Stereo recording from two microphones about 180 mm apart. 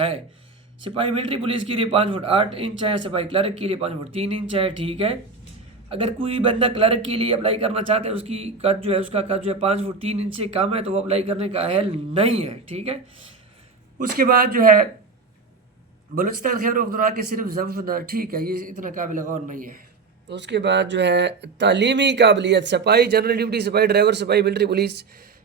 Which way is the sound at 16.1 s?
55° right (ahead or behind).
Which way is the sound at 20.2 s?
75° right (ahead or behind).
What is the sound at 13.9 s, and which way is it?
A man's voice, 55° right (ahead or behind).